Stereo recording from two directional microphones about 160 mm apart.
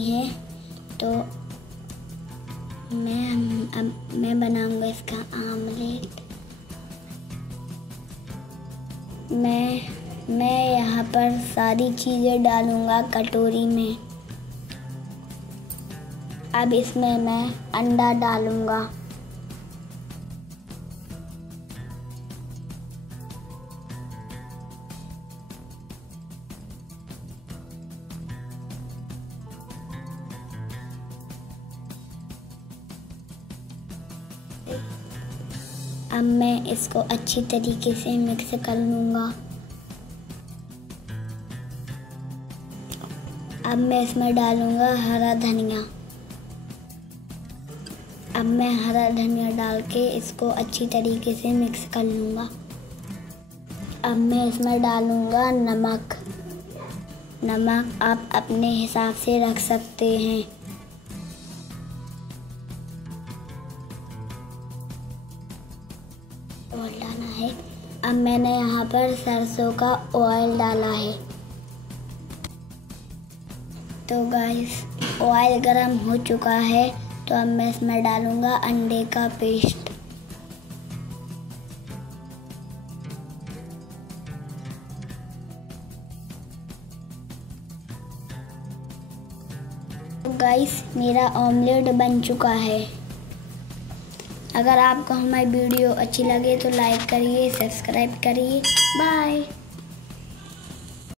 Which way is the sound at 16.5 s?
35° left (ahead or behind).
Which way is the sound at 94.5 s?
65° left (ahead or behind).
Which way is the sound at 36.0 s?
40° left (ahead or behind).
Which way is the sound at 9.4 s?
40° left (ahead or behind).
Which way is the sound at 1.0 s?
40° left (ahead or behind).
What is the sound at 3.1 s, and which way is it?
Child singing, 45° left (ahead or behind).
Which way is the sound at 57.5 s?
45° left (ahead or behind).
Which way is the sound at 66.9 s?
40° left (ahead or behind).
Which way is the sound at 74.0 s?
45° left (ahead or behind).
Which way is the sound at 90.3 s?
45° left (ahead or behind).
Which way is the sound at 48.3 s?
45° left (ahead or behind).